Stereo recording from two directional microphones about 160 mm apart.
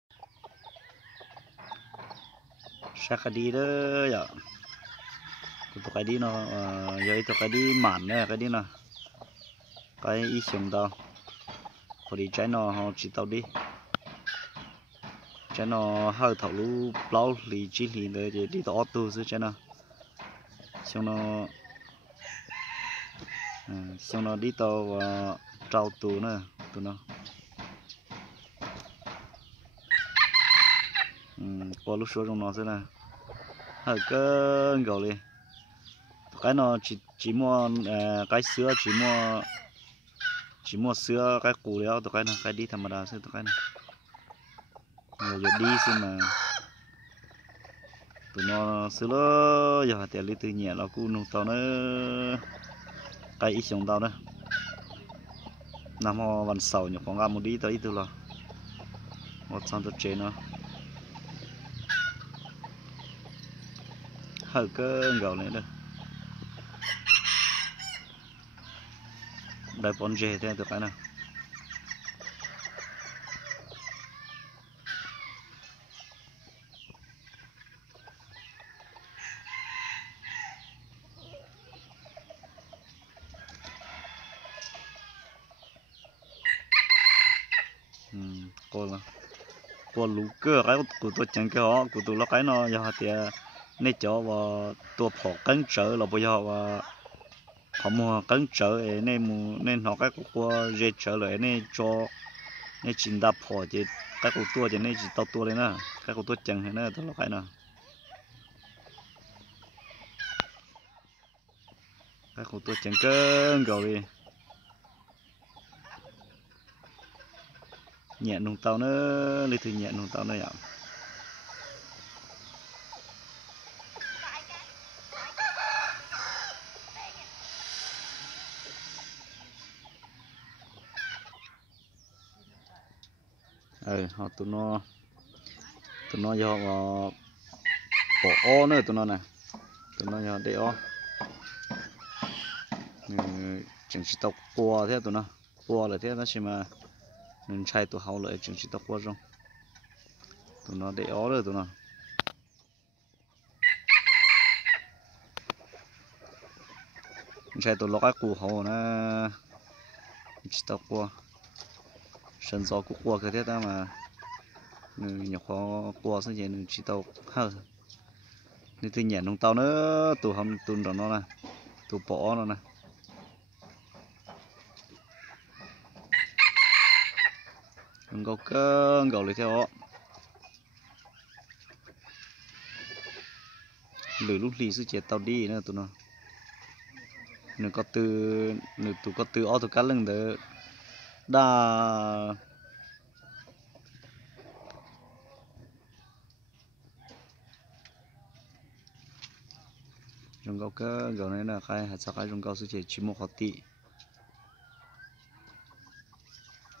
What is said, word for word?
Sa kadito ya. Ito kadino uh, ya ito kadi man ne kadino. Cái ý xong tao hồi đi trái nó họ chỉ tao đi trái nó hơi thầu lú lâu lì chỉ lì để để đi tao tu chứ trái nó xong nó à, xong nó đi tao uh, trâu tu nữa tụi nó um, qua lúc số trong nó thế này hơi cơn gầu đi cái nó chỉ chỉ mua uh, cái sữa chỉ mua chỉ mua sữa cái củ léo tụi cái này cái đi thầm đa sữa tụi cái này rồi giờ đi xem mà tụi nó sữa lo giờ tiền đi từ nhẹ là cu nung tao nó cái ít sống tao đó nằm họวันเสาร์nhỉ còn ăn một đi tới từ là một xong tôi chế nó hơi cơ gạo này đây đại bón dê thế được cái nào um con là con lú cơ cái của tôi chẳng cái họ của tôi là cái nó giờ thì nên cho vào tôi phỏ cắn trở là bây giờ và họ mua cắn trở nên mua nên họ cái của dê trở lại nên cho nên chín đạp phỏ thì cái của tôi thì nên chỉ tao tôi lên nè cái của tôi chẳng hay nữa tôi là cái nào cái của tôi chẳng cơn rồi nhẹ nung tàu nữa lấy từ nhẹ nung tàu nữa ạ ừ họ tụi nó tụi nó do bỏ o nữa tụi nó này tụi nó do để o ừ, chẳng chỉ tao qua thế tụi nó qua là thế nó chỉ mà mình chạy tụi hậu lại chẳng chỉ tao qua rồi tụi nó để o rồi tụi nó mình chạy tụi nó cái củ hậu nó chỉ tao qua sân gió cũng qua cái thế ta mà nhà khó qua sao vậy chỉ tàu hơi nên từ nhẹ nông tàu nữa tụ hầm tụi đó nó nè tụ bỏ nó nè mình có cơn gầu lấy theo lười lúc lì sự chết tàu đi nữa tụi nó nửa có từ nửa tụ có từ ô tô cá lưng để đa rong gạo cái gạo này là khai hạt sao khai rong gạo sẽ chỉ chỉ một hạt tị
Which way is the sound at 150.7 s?
25° right (ahead or behind).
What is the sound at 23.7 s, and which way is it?
Speech, 15° right (ahead or behind).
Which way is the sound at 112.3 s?
15° right (ahead or behind).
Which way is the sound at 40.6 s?
15° right (ahead or behind).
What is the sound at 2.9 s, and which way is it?
Speech, 10° right (ahead or behind).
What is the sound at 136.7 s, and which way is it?
Speech, 25° right (ahead or behind).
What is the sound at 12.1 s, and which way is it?
Speech, 15° right (ahead or behind).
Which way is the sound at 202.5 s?
20° right (ahead or behind).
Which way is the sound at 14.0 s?
50° right (ahead or behind).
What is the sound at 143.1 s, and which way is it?
Speech, 30° right (ahead or behind).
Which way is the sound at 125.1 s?
5° left (ahead or behind).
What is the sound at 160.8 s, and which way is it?
Speech, 25° right (ahead or behind).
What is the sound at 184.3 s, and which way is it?
Speech, 25° right (ahead or behind).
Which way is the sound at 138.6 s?
25° right (ahead or behind).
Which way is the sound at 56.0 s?
15° right (ahead or behind).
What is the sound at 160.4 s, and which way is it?
Speech, 20° right (ahead or behind).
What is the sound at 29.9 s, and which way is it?
Chicken, 20° right (ahead or behind).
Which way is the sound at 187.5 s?
25° right (ahead or behind).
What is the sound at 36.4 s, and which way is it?
Speech, 15° right (ahead or behind).